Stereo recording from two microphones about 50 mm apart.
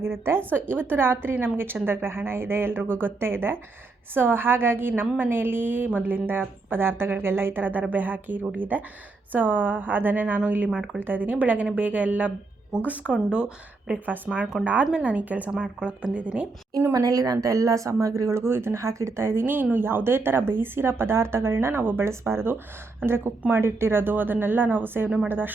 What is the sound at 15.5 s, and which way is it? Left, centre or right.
Speech, centre.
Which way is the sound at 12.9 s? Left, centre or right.
Right.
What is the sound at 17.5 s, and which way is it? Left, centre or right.
Speech, right.